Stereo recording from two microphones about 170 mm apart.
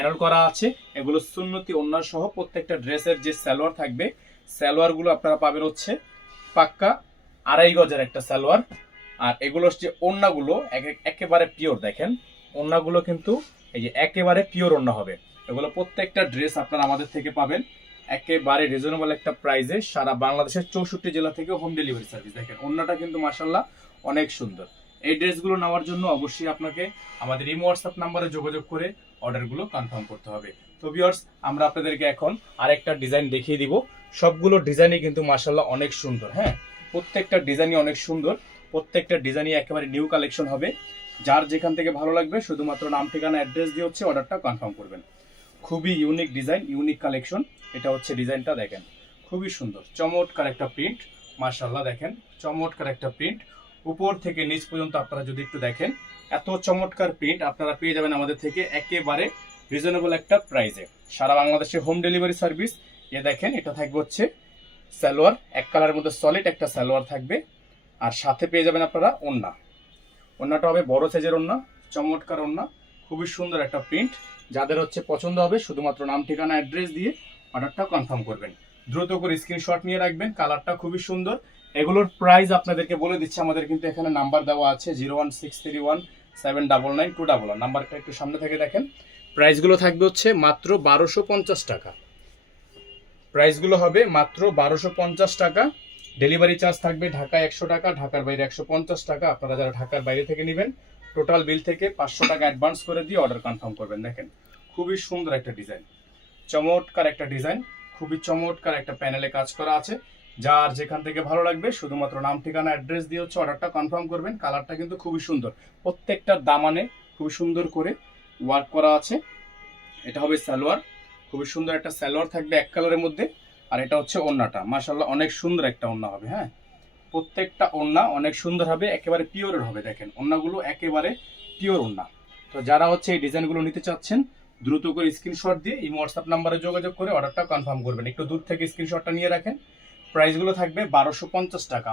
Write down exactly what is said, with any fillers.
Panel করা আছে। এগুলো সুন্নতি ওন্না সহ প্রত্যেকটা ড্রেসের যে সালোয়ার থাকবে, সালোয়ার গুলো আপনারা পাবেন হচ্ছে পাক্কা আড়াই গজের একটা সালোয়ার। আর এগুলো যে ওন্নাগুলো একেবারে পিওর, দেখেন ওন্নাগুলো কিন্তু এই যে একেবারে পিওর ওন্না হবে। এগুলো প্রত্যেকটা ড্রেস আপনারা আমাদের থেকে পাবেন একেবারে রিজনেবল একটা প্রাইসে, সারা বাংলাদেশের চৌষট্টি জেলা থেকে হোম ডেলিভারি সার্ভিস। দেখেন ওন্নাটা কিন্তু মাশাআল্লাহ অনেক সুন্দর। এই ড্রেসগুলো নেওয়ার জন্য অবশ্যই আপনাকে আমাদের ইমো হোয়াটসঅ্যাপ নাম্বারে যোগাযোগ করে অর্ডারগুলো কনফার্ম করতে হবে। তো ভিউয়ার্স, আমরা আপনাদেরকে এখন আরেকটা ডিজাইন দেখিয়ে দিব। সবগুলো ডিজাইনই কিন্তু মাশাআল্লাহ অনেক সুন্দর। হ্যাঁ, প্রত্যেকটা ডিজাইনই অনেক সুন্দর, প্রত্যেকটা ডিজাইনই একেবারে নিউ কালেকশন হবে। যার যেখান থেকে ভালো লাগবে শুধুমাত্র নাম ঠিকানা অ্যাড্রেস দিয়ে হচ্ছে অর্ডারটা কনফার্ম করবেন। খুবই ইউনিক ডিজাইন, ইউনিক কালেকশন। এটা হচ্ছে ডিজাইনটা, দেখেন খুবই সুন্দর, চমৎকার একটা প্রিন্ট মাশাআল্লাহ। দেখেন চমৎকার একটা প্রিন্ট, উপর থেকে নিচ পর্যন্ত আপনারা যদি একটু দেখেন এত চমৎকার প্রিন্ট আপনারা পেয়ে যাবেন আমাদের থেকে একেবারে রিজনেবল একটা প্রাইসে, সারা বাংলাদেশে হোম ডেলিভারি সার্ভিস। এ দেখেন এটা থাকবে হচ্ছে সালোয়ার, এক কালারের মধ্যে সলিড একটা সালোয়ার থাকবে। আর সাথে পেয়ে যাবেন আপনারা ওন্না, ওন্নাটা হবে বড় সাইজের ওন্না, চমৎকার ওন্না, খুবই সুন্দর একটা প্রিন্ট। যাদের হচ্ছে পছন্দ হবে শুধুমাত্র নাম ঠিকানা অ্যাড্রেস দিয়ে অর্ডারটা কনফার্ম করবেন। দ্রুত করে স্ক্রিনশট নিয়ে রাখবেন, কালারটা খুবই সুন্দর। এগুলোর প্রাইস আপনাদেরকে বলে দিচ্ছি, আমাদের কিন্তু এখানে নাম্বার দেওয়া আছে zero one six three one seven double nine two double one, নাম্বারটা একটু সামনে থেকে দেখেন। প্রাইসগুলো থাকবে হচ্ছে মাত্র বারোশো পঞ্চাশ টাকা, প্রাইসগুলো হবে মাত্র বারোশো পঞ্চাশ টাকা। ডেলিভারি চার্জ থাকবে ঢাকায় একশো টাকা, ঢাকার বাইরে একশো পঞ্চাশ টাকা। আপনারা যারা ঢাকার বাইরে থেকে নেবেন টোটাল বিল থেকে পাঁচশো টাকা অ্যাডভান্স করে দিয়ে অর্ডার কনফার্ম করবেন। দেখেন খুবই সুন্দর একটা ডিজাইন, চমৎকার একটা ডিজাইন, খুবই চমৎকার একটা প্যানেলে কাজ করা আছে। যার যেখান থেকে ভালো লাগবে শুধুমাত্র নাম ঠিকানা অ্যাড্রেস দিয়ে হচ্ছে অর্ডারটা কনফার্ম করবেন। কালারটা কিন্তু খুবই সুন্দর, প্রত্যেকটা দামানে খুবই সুন্দর করে ওয়ার্ক করা আছে। এটা হবে সালোয়ার, খুবই সুন্দর একটা সালোয়ার থাকবে এক কালারের মধ্যে। আর এটা হচ্ছে ওন্নাটা, মাশাআল্লাহ অনেক সুন্দর একটা ওন্না হবে। হ্যাঁ, প্রত্যেকটা ওন্না অনেক সুন্দর হবে, একেবারে পিওরের হবে। দেখেন ওন্নাগুলো একেবারে পিওর ওন্না। তো যারা হচ্ছে এই ডিজাইনগুলো নিতে চাচ্ছেন দ্রুত করে স্ক্রিনশট দিয়ে এই হোয়াটসঅ্যাপ নাম্বারে যোগাযোগ করে অর্ডারটা কনফার্ম করবেন। একটু দূর থেকে স্ক্রিনশটটা নিয়ে রাখেন। প্রাইসগুলো থাকবে বারোশো পঞ্চাশ টাকা।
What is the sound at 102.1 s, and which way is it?
Speech, 35° left (ahead or behind).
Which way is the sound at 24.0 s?
5° left (ahead or behind).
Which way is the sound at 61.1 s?
10° left (ahead or behind).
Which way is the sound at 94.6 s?
65° left (ahead or behind).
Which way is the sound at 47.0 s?
10° left (ahead or behind).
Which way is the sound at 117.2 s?
5° left (ahead or behind).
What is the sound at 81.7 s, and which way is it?
Speech, 5° left (ahead or behind).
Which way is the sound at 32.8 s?
25° left (ahead or behind).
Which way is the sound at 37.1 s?
15° left (ahead or behind).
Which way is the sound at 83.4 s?
15° left (ahead or behind).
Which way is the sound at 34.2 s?
45° left (ahead or behind).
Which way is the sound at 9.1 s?
5° right (ahead or behind).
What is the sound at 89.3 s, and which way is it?
Speech, 70° left (ahead or behind).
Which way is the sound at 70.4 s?
15° left (ahead or behind).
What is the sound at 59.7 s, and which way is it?
Speech, 10° right (ahead or behind).